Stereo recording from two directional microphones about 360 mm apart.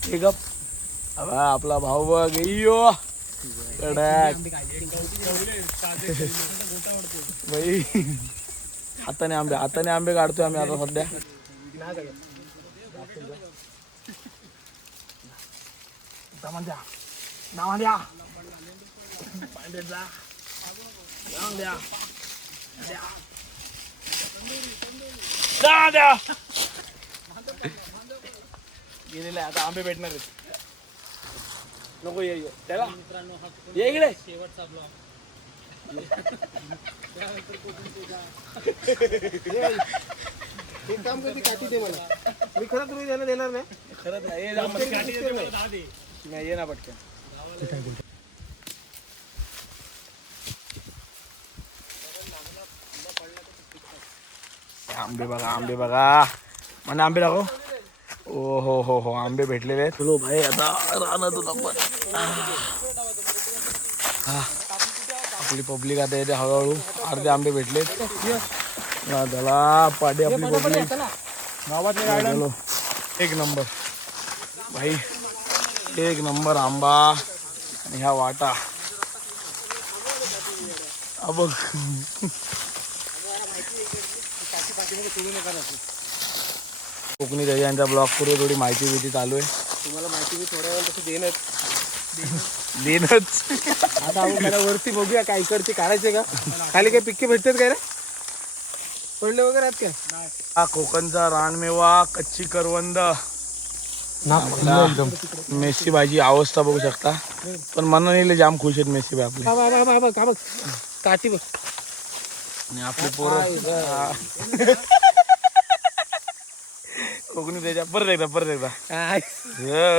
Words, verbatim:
एक आपला भाऊ बघ यो हाताने आंबे हाताने आंबे काढतोय आम्ही आता सध्या. गेलेले आता आंबे भेटणार आहेत. नको ये त्याला ये इकडे. शेवटचा ब्लॉग एक काम करते काठी दे मला. मी खरं तुम्ही त्याला देणार नाही. खरंच नाही ये ना पटकन. आंबे बघा आंबे बघा मला आंबे दाखव. ओ हो हो हो आंबे भेटलेले आहेत. चलो भाई आता राहणार तुला पण. आपली पब्लिक आता येते हळूहळू. अर्धे आंबे भेटलेत त्याला पाठी आपली पब्लिक गावातले. एक नंबर भाई एक नंबर आंबा. आणि ह्या वाटा बघ कोकणी दह्यांचा ब्लॉग पूर्ण थोडी माहिती बिती चालू आहे. तुम्हाला माहिती मी थोड्या वेळ तसं देणच देणच आता आपण त्याला वरती बघूया काय इकडचे काढायचे का. खाली काय पिक्के भेटतात काय रे पडले वगैरे आहेत काय. हा कोकणचा रानमेवा कच्ची करवंद मेथी भाजी अवस्था बघू शकता. पण मनाने जाम खुश आहेत मेथी भाई आपली. काठी बघ आणि आपले पोरं कोकणी त्याच्या परत एकदा परत एकदा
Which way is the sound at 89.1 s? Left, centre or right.
Centre.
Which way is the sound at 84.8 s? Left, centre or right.
Left.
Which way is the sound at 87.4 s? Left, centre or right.
Centre.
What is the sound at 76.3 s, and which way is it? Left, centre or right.
Speech, centre.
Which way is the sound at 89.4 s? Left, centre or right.
Centre.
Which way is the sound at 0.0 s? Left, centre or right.
Centre.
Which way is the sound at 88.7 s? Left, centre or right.
Centre.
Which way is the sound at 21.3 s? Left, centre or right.
Centre.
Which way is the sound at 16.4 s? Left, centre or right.
Centre.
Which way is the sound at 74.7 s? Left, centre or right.
Centre.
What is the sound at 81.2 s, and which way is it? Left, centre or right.
Speech, centre.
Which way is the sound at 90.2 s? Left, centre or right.
Centre.